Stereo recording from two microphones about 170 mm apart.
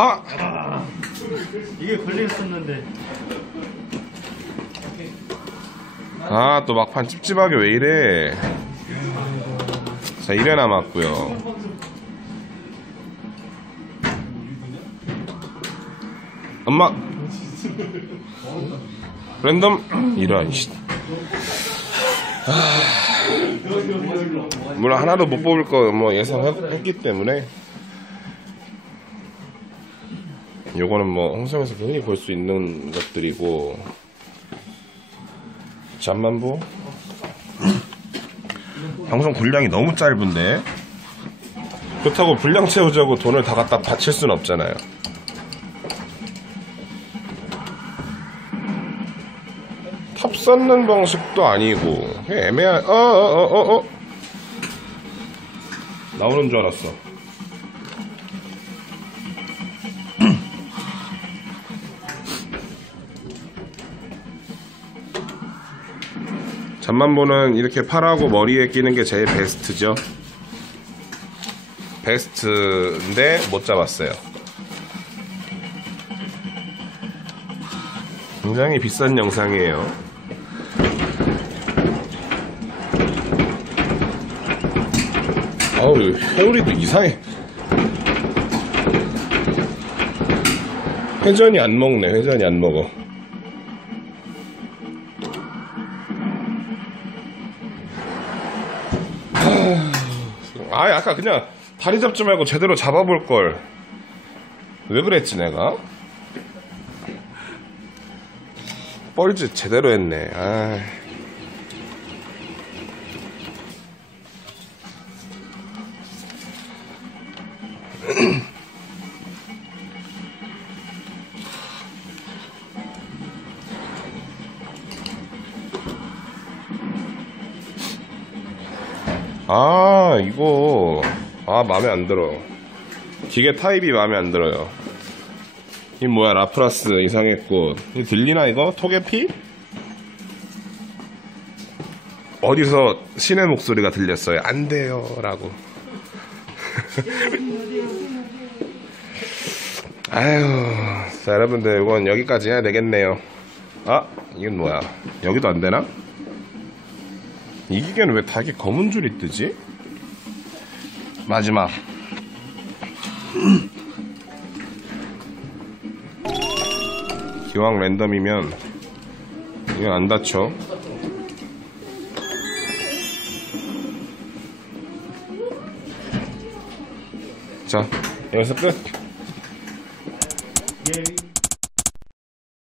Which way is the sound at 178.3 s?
45° right (ahead or behind).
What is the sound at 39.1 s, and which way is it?
Speech, 10° right (ahead or behind).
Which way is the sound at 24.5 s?
20° right (ahead or behind).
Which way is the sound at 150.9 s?
15° right (ahead or behind).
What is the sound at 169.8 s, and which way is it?
Speech, 25° right (ahead or behind).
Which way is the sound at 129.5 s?
25° right (ahead or behind).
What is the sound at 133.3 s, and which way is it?
A man's voice, 30° right (ahead or behind).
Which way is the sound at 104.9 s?
30° right (ahead or behind).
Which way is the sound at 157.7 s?
20° right (ahead or behind).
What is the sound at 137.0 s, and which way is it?
Speech, 40° right (ahead or behind).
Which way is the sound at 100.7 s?
20° right (ahead or behind).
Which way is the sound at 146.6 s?
15° right (ahead or behind).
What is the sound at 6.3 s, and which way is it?
A man's voice, 25° right (ahead or behind).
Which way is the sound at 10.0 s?
20° right (ahead or behind).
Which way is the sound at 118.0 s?
5° right (ahead or behind).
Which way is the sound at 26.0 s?
35° right (ahead or behind).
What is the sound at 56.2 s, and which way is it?
A man's voice, 50° right (ahead or behind).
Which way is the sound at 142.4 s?
20° right (ahead or behind).